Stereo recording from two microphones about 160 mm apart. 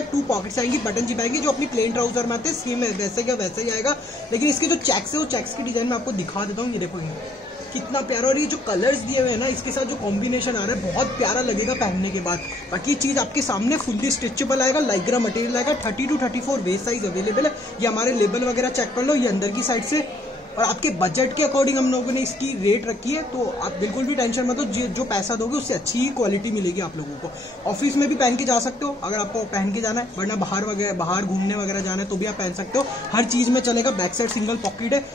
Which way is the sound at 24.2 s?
20° left (ahead or behind).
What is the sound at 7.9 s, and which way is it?
Speech, 25° left (ahead or behind).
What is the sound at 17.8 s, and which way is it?
A man's voice, 15° left (ahead or behind).